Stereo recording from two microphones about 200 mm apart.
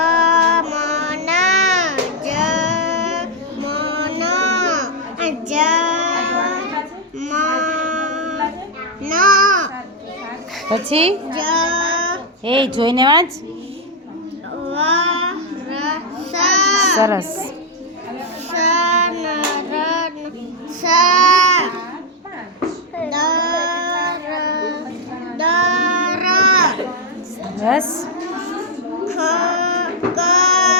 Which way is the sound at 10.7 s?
30° right (ahead or behind).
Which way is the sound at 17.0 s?
15° right (ahead or behind).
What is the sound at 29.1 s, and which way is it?
Child singing, 90° right.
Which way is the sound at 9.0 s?
45° right (ahead or behind).